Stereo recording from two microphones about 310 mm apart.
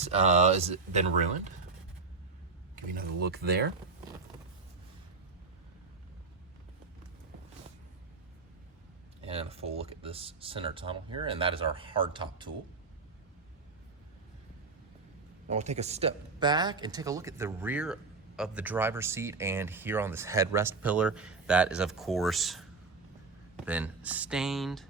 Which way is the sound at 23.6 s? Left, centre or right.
Centre.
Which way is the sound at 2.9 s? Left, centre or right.
Right.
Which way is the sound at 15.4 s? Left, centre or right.
Right.